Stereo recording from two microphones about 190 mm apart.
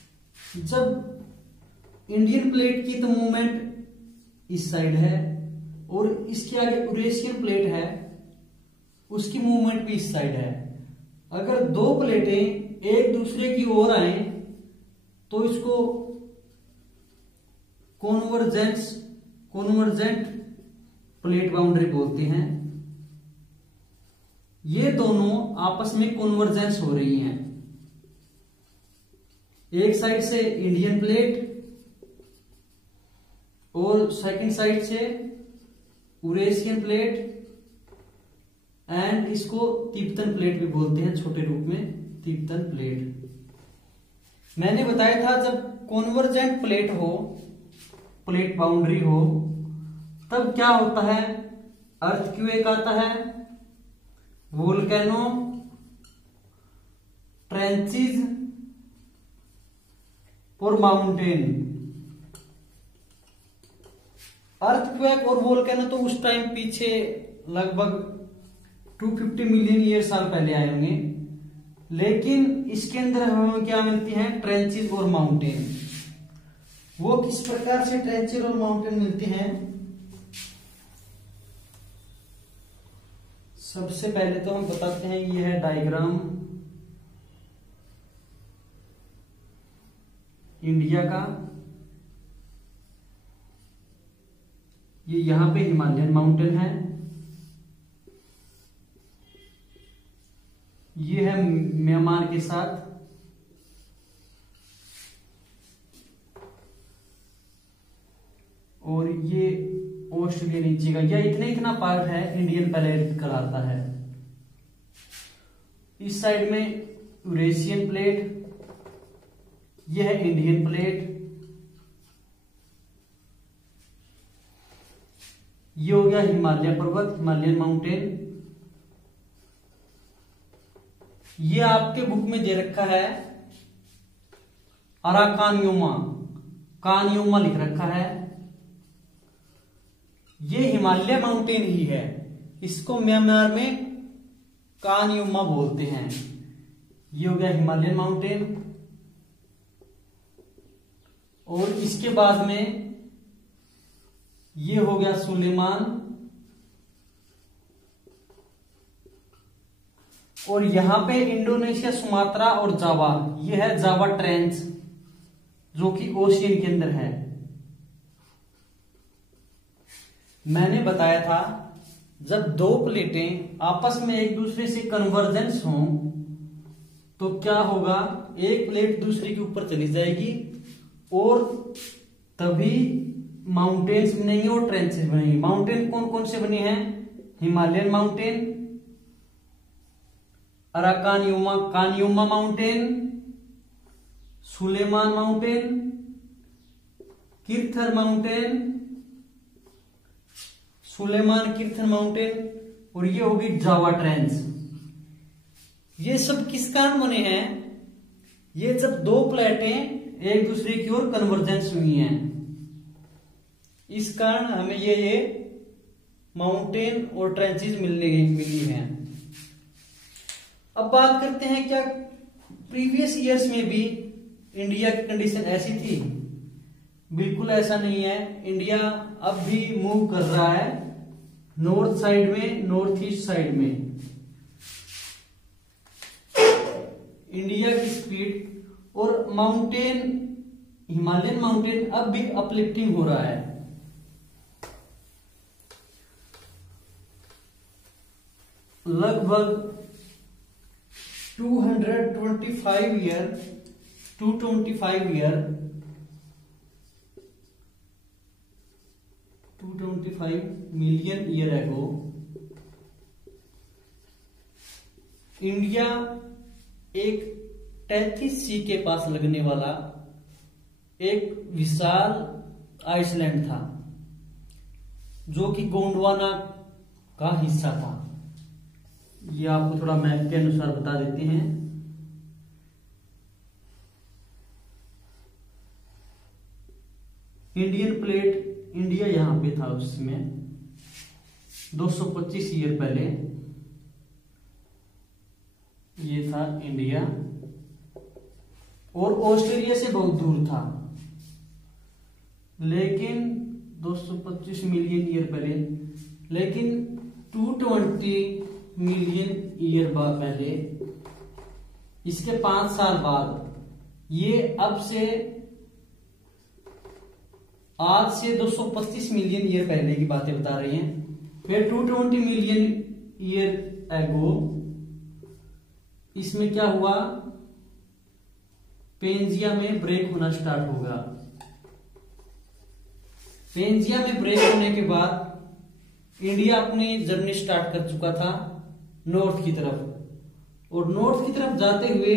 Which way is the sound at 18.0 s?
20° left (ahead or behind).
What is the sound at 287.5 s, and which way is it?
A man's voice, 10° left (ahead or behind).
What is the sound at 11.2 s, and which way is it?
Speech, 30° left (ahead or behind).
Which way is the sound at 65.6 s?
40° left (ahead or behind).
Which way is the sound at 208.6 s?
35° left (ahead or behind).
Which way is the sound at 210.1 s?
15° left (ahead or behind).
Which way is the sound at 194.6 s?
15° left (ahead or behind).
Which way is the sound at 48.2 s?
15° left (ahead or behind).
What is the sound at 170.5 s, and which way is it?
Speech, 30° left (ahead or behind).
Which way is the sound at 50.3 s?
10° left (ahead or behind).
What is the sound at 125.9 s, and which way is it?
Speech, 5° left (ahead or behind).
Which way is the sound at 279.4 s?
10° left (ahead or behind).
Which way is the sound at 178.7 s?
30° left (ahead or behind).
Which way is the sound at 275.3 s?
30° left (ahead or behind).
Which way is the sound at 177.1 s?
10° left (ahead or behind).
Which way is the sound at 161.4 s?
5° left (ahead or behind).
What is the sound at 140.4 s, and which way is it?
A woman's voice, centre (ahead or behind).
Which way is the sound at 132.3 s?
25° left (ahead or behind).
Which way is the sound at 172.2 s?
30° left (ahead or behind).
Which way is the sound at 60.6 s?
10° left (ahead or behind).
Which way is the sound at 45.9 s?
35° left (ahead or behind).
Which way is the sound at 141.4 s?
25° left (ahead or behind).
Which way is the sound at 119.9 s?
5° left (ahead or behind).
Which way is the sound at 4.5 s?
20° left (ahead or behind).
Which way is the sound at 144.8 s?
25° left (ahead or behind).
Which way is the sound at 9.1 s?
30° left (ahead or behind).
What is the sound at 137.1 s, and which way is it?
A woman's voice, centre (ahead or behind).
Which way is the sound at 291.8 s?
5° left (ahead or behind).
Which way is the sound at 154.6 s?
25° left (ahead or behind).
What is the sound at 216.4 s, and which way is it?
A woman's voice, 35° left (ahead or behind).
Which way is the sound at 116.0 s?
10° left (ahead or behind).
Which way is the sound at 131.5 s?
15° left (ahead or behind).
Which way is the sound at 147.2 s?
15° left (ahead or behind).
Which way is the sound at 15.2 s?
25° left (ahead or behind).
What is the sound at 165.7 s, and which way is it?
A man's voice, centre (ahead or behind).